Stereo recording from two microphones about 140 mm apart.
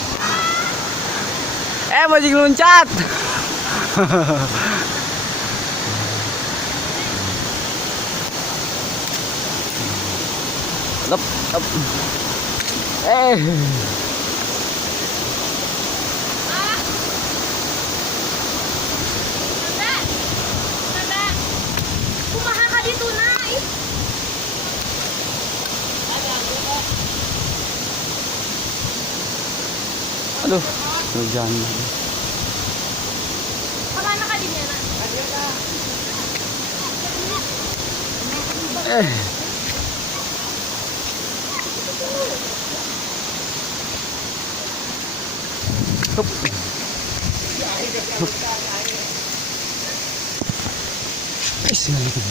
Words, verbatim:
Eh, bajing loncat. Lep, lep. Eh. Aduh, hujan. Kemana ka din yan? Eh. Hup. Hup.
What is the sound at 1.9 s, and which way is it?
Speech, 10° right (ahead or behind).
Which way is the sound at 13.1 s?
25° left (ahead or behind).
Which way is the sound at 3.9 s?
Centre (ahead or behind).